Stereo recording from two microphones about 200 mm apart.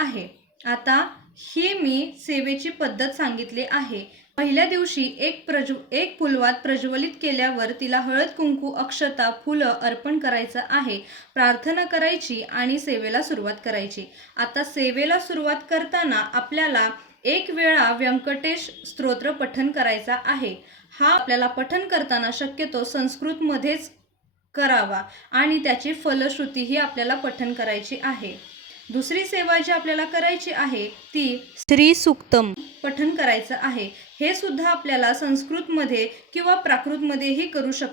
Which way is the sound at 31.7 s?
50° right (ahead or behind).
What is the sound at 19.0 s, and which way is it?
A woman's voice, 60° right (ahead or behind).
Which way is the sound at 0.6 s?
60° right (ahead or behind).